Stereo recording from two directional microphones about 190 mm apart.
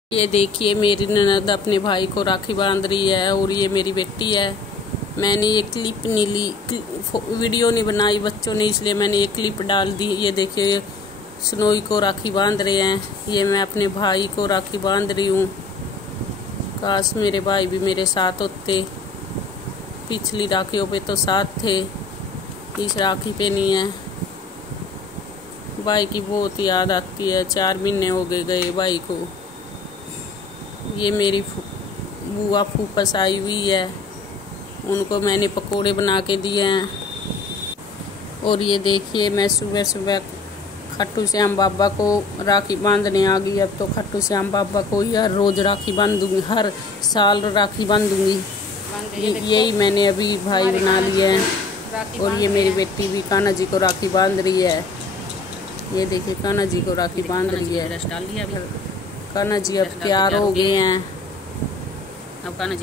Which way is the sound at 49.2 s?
20° left (ahead or behind).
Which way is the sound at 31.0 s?
25° left (ahead or behind).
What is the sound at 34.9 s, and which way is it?
Speech, 15° left (ahead or behind).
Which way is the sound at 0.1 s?
35° left (ahead or behind).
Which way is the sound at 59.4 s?
20° left (ahead or behind).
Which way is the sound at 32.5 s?
20° left (ahead or behind).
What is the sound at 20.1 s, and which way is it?
Speech, 25° left (ahead or behind).